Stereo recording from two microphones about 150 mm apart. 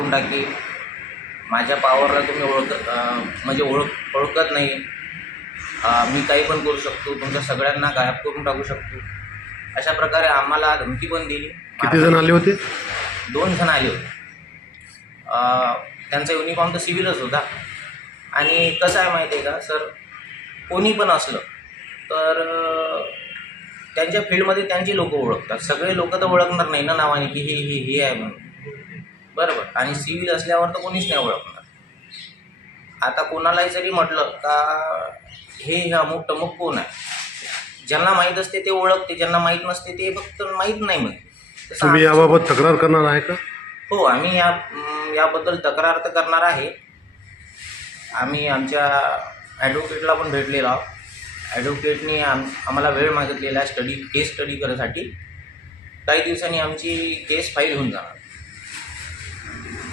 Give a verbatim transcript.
टाकली. माझ्या पॉवरला तुम्ही ओळख म्हणजे ओळख ओळखत नाही. मी काही पण करू शकतो, तुमच्या सगळ्यांना गायब करून टाकू शकतो, अशा प्रकारे आम्हाला धमकी पण दिली. किती जण आले होते? दोन जण आले होते. त्यांचा युनिफॉर्म तर सिव्हिलच होता. आणि कसं आहे माहिती आहे का सर, कोणी पण असलं तर त्यांच्या फील्डमध्ये त्यांची लोक ओळखतात. सगळे लोक तर ओळखणार नाही ना नावाने की हे हे हे आहे म्हणून, बरोबर. आणि सिव्हिल असल्यावर तर कोणीच नाही ओळखणार. आता कोणालाही जरी म्हटलं का हे अमुक टमुक कोण आहे, ज्यांना माहीत असते ते ओळखते, ज्यांना माहीत नसते ते फक्त माहीत नाही म्हणते. तुम्ही याबाबत तक्रार करणार आहे का? हो, आम्ही या याबद्दल तक्रार तर करणार आहे. आम्ही आमच्या ॲडव्होकेटला पण भेटलेलो आहोत. ॲडव्होकेटने आम आम्हाला वेळ मागितलेला आहे स्टडी केस स्टडी करण्यासाठी. काही दिवसांनी आमची केस फाईल होऊन जाणार.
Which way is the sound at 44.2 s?
25° right (ahead or behind).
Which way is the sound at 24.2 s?
20° right (ahead or behind).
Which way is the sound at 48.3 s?
25° right (ahead or behind).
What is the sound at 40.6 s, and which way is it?
A man's voice, 25° right (ahead or behind).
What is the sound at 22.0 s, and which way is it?
A man's voice, 20° right (ahead or behind).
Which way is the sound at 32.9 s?
25° right (ahead or behind).